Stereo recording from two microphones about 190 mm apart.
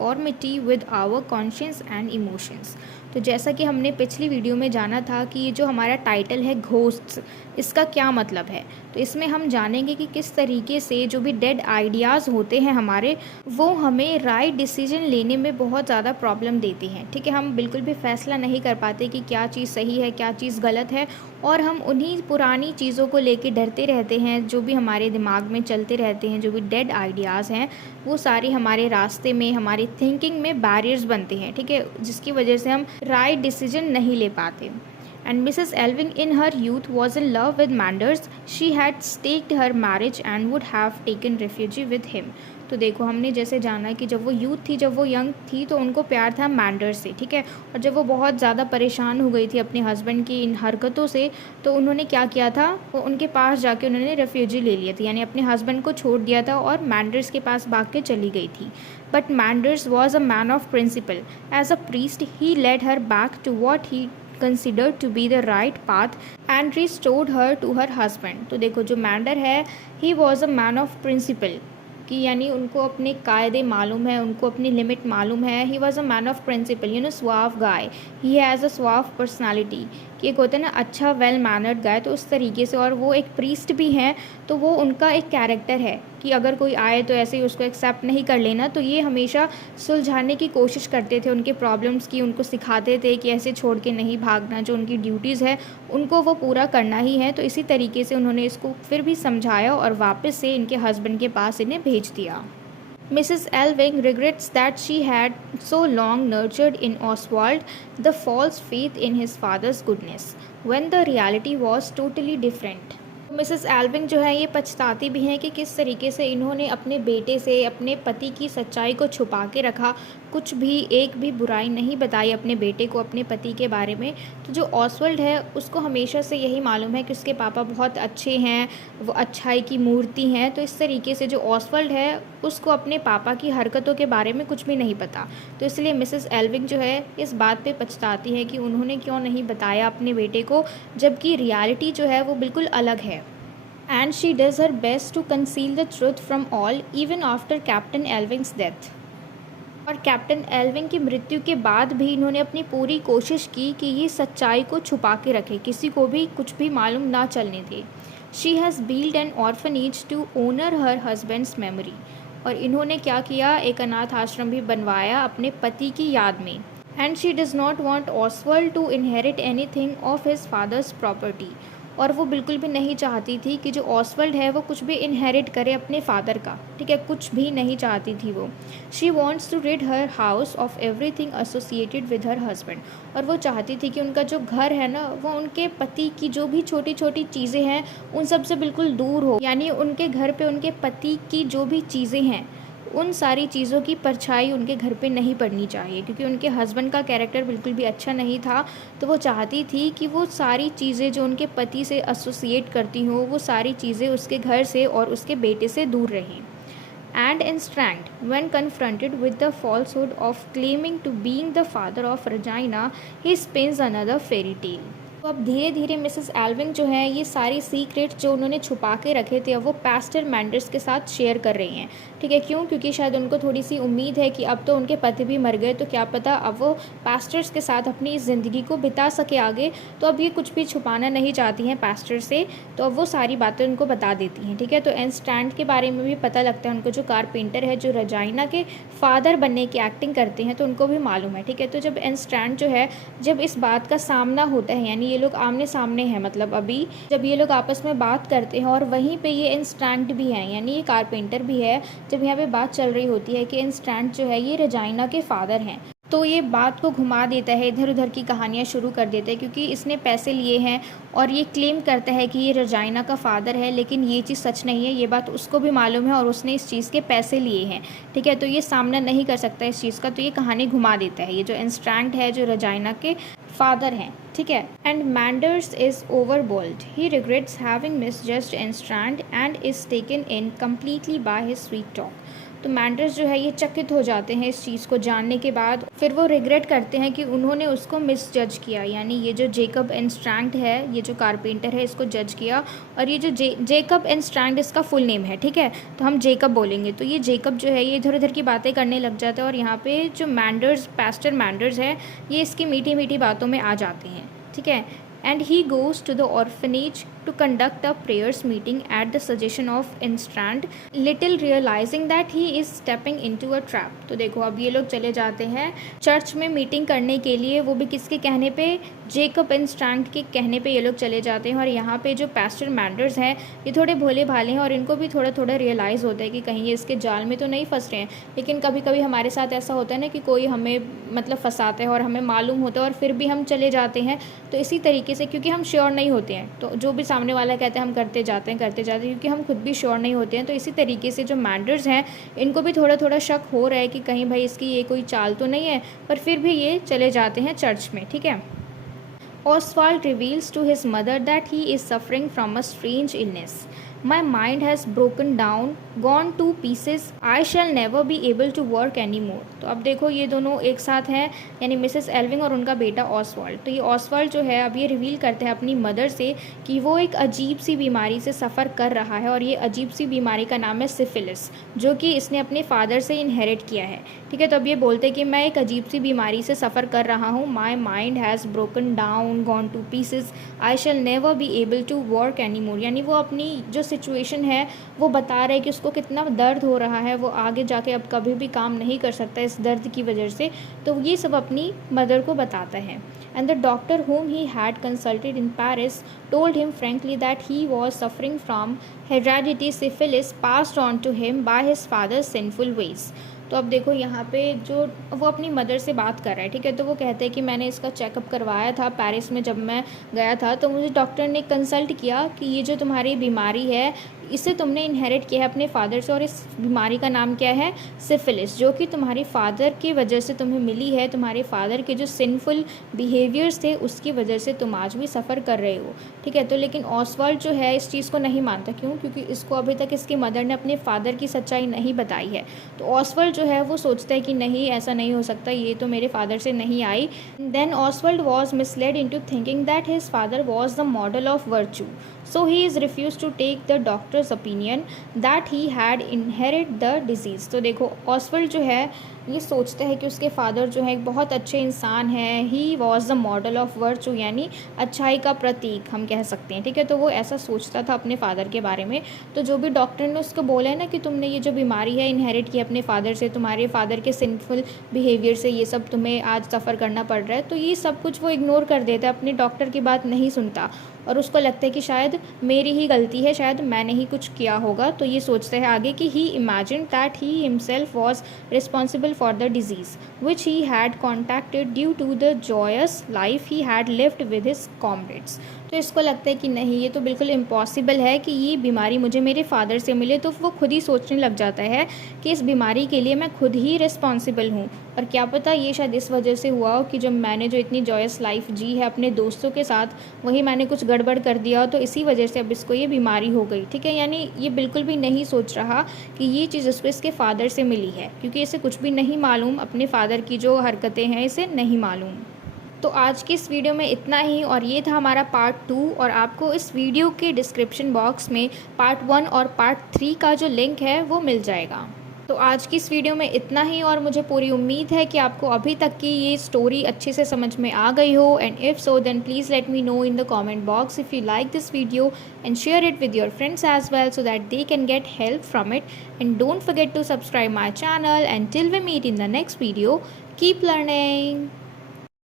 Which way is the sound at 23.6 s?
50° right (ahead or behind).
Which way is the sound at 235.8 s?
30° right (ahead or behind).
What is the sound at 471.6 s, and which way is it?
A woman's voice, 35° right (ahead or behind).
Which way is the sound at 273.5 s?
25° right (ahead or behind).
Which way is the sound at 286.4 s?
50° right (ahead or behind).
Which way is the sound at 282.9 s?
35° right (ahead or behind).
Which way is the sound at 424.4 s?
30° right (ahead or behind).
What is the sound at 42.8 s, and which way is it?
A woman's voice, 45° right (ahead or behind).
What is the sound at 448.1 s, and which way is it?
A woman's voice, 30° right (ahead or behind).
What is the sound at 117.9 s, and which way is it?
A woman's voice, 30° right (ahead or behind).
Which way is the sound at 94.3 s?
50° right (ahead or behind).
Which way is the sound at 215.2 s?
30° right (ahead or behind).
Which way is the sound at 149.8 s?
40° right (ahead or behind).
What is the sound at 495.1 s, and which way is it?
A woman's voice, 35° right (ahead or behind).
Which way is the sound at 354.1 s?
40° right (ahead or behind).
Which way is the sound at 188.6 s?
35° right (ahead or behind).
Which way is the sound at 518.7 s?
35° right (ahead or behind).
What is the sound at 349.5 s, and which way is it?
A woman's voice, 40° right (ahead or behind).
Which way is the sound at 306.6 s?
50° right (ahead or behind).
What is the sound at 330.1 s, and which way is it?
A woman's voice, 30° right (ahead or behind).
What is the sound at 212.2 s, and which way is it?
A woman's voice, 50° right (ahead or behind).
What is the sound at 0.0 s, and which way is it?
A woman's voice, 50° right (ahead or behind).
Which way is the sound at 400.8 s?
35° right (ahead or behind).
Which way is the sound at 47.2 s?
50° right (ahead or behind).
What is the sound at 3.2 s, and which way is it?
A woman's voice, 45° right (ahead or behind).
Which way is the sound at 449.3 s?
20° right (ahead or behind).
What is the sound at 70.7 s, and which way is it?
A woman's voice, 40° right (ahead or behind).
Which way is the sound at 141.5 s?
40° right (ahead or behind).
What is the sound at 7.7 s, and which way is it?
A woman's voice, 50° right (ahead or behind).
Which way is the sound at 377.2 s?
40° right (ahead or behind).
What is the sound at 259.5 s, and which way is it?
A woman's voice, 40° right (ahead or behind).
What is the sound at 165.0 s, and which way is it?
A woman's voice, 45° right (ahead or behind).